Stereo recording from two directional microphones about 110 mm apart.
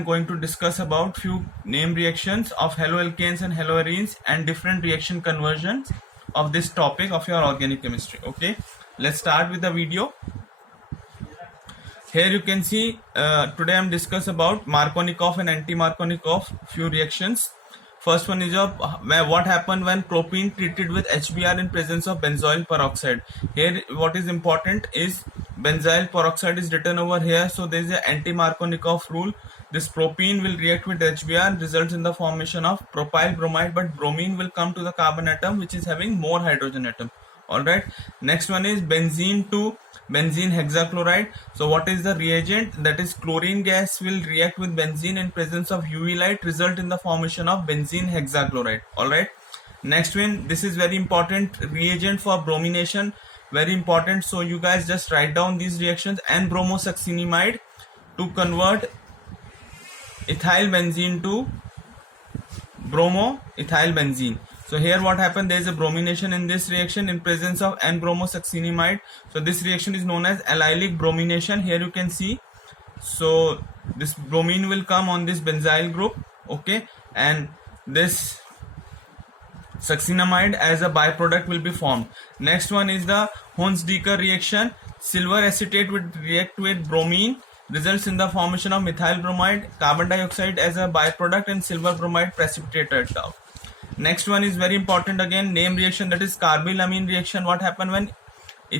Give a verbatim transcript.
I'm going to discuss about few name reactions of haloalkanes and haloarenes and different reaction conversions of this topic of your organic chemistry. Okay, let's start with the video. Here you can see uh, today I'm discuss about Markovnikov and anti-Markovnikov few reactions. First one is of what happened when propene treated with H B r in presence of benzoyl peroxide. Here what is important is benzyl peroxide is written over here, so there is an anti-Markovnikov rule. This propene will react with H B r and results in the formation of propyl bromide, but bromine will come to the carbon atom which is having more hydrogen atom. Alright, next one is benzene to benzene hexachloride. So what is the reagent? That is chlorine gas will react with benzene in presence of U V light, result in the formation of benzene hexachloride. Alright, next one, this is very important reagent for bromination, very important, so you guys just write down these reactions. And bromosuccinimide to convert ethyl benzene to bromo ethyl benzene. So here what happened, there is a bromination in this reaction in presence of N bromosuccinimide. So this reaction is known as allylic bromination. Here you can see, so this bromine will come on this benzyl group, okay, and this succinimide as a byproduct will be formed. Next one is the Hunsdecker reaction. Silver acetate would react with bromine, results in the formation of methyl bromide, carbon dioxide as a byproduct, and silver bromide precipitated out. Next one is very important again, name reaction, that is carbylamine reaction. What happened when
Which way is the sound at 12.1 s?
35° right (ahead or behind).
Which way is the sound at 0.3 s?
40° right (ahead or behind).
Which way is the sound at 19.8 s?
40° right (ahead or behind).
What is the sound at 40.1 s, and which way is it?
Speech, 35° right (ahead or behind).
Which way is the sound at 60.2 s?
35° right (ahead or behind).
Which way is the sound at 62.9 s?
35° right (ahead or behind).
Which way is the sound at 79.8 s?
35° right (ahead or behind).